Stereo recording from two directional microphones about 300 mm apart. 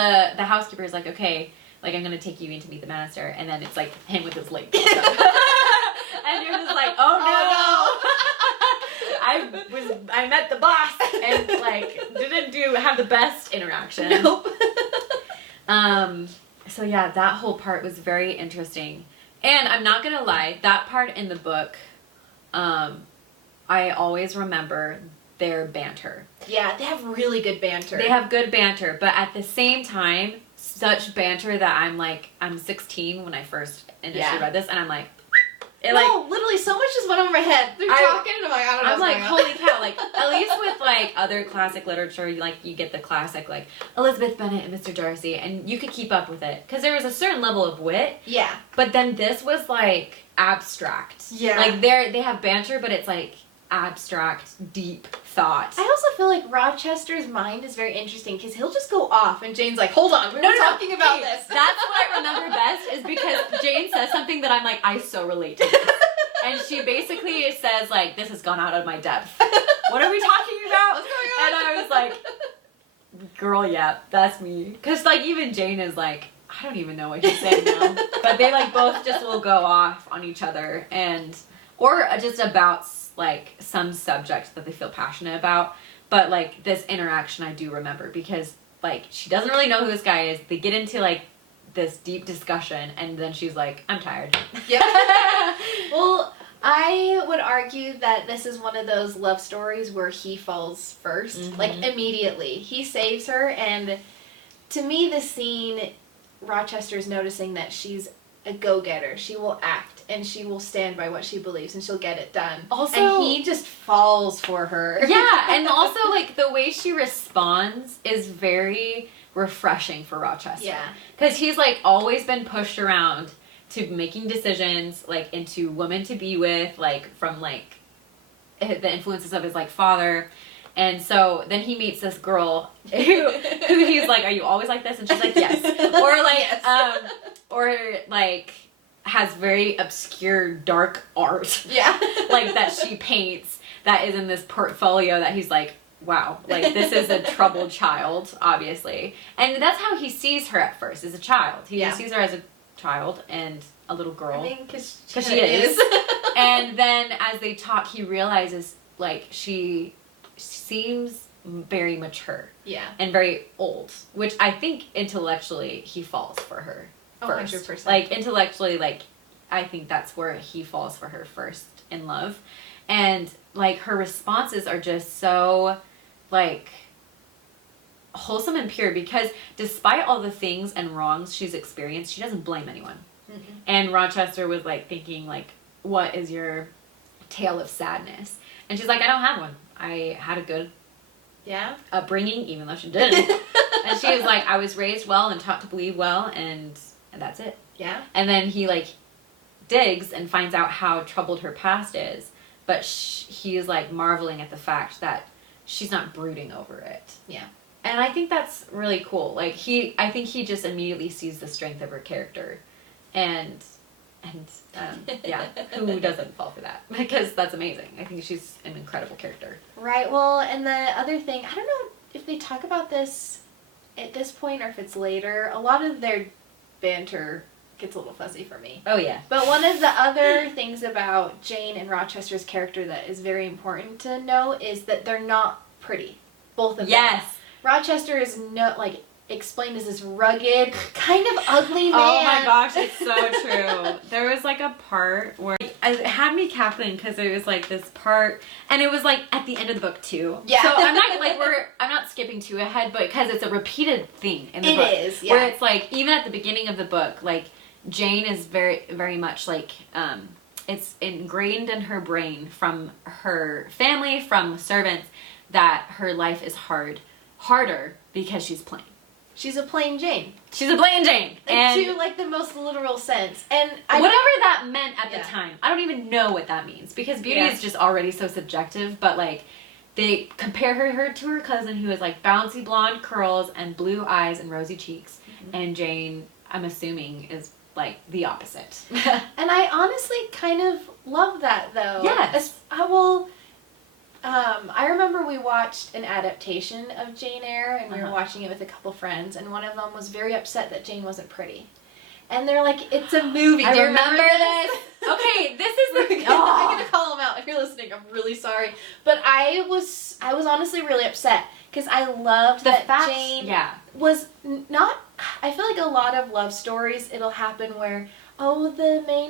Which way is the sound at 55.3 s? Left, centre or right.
Centre.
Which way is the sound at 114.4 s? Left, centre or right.
Centre.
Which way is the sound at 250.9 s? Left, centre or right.
Centre.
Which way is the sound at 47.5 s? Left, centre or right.
Right.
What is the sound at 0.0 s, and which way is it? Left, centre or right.
A woman's voice, centre.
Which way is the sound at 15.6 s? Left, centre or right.
Centre.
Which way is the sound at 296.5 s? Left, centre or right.
Centre.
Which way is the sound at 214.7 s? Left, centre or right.
Centre.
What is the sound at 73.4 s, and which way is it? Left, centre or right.
Speech, centre.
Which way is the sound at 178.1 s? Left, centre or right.
Right.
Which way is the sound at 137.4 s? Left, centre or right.
Centre.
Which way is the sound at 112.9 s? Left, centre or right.
Centre.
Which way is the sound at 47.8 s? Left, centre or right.
Centre.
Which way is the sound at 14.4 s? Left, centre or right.
Centre.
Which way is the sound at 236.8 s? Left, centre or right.
Centre.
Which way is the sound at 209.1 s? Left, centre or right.
Right.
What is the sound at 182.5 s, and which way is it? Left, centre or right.
Speech, centre.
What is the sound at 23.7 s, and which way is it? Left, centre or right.
A woman's voice, centre.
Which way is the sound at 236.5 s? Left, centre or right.
Right.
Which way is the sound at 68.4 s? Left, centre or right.
Centre.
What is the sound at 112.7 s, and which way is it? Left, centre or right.
Speech, right.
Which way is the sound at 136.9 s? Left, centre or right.
Centre.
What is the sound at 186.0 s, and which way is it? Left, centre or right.
A woman's voice, centre.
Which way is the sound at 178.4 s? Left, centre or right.
Centre.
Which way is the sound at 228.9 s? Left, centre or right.
Centre.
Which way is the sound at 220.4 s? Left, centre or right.
Centre.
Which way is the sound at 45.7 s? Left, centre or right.
Centre.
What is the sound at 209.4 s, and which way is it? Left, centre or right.
Speech, centre.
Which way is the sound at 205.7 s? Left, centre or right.
Centre.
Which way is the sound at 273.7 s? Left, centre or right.
Centre.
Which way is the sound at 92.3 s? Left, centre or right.
Centre.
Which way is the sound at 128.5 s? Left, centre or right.
Centre.